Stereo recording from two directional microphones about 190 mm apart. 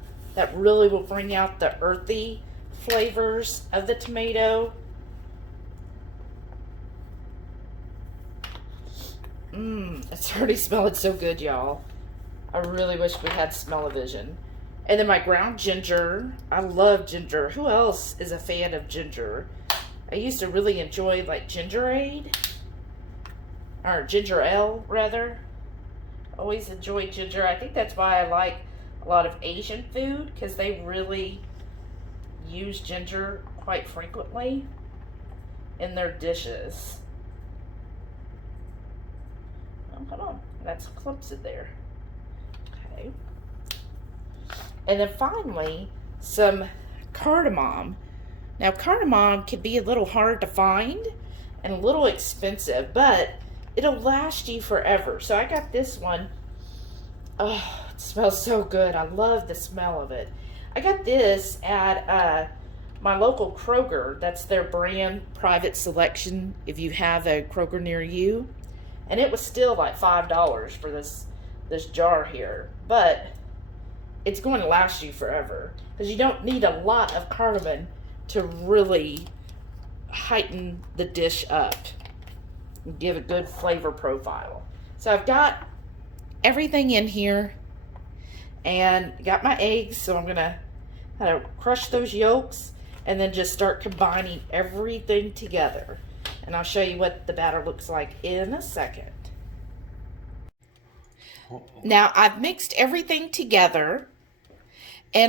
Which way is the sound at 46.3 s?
40° right (ahead or behind).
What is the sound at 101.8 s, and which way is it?
A woman's voice, 40° right (ahead or behind).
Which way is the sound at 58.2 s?
35° right (ahead or behind).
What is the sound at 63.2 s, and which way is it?
Speech, 30° right (ahead or behind).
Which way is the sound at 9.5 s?
35° right (ahead or behind).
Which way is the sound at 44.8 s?
25° right (ahead or behind).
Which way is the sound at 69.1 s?
35° right (ahead or behind).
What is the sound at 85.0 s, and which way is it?
Speech, 35° right (ahead or behind).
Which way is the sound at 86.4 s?
50° right (ahead or behind).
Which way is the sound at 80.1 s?
45° right (ahead or behind).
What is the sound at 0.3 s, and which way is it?
Speech, 40° right (ahead or behind).